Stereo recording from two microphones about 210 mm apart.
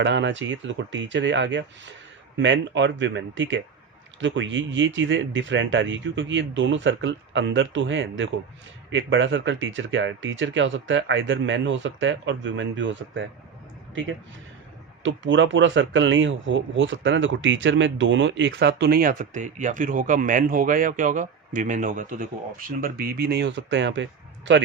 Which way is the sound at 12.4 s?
60° right (ahead or behind).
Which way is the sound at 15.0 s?
60° right (ahead or behind).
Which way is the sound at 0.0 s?
60° right (ahead or behind).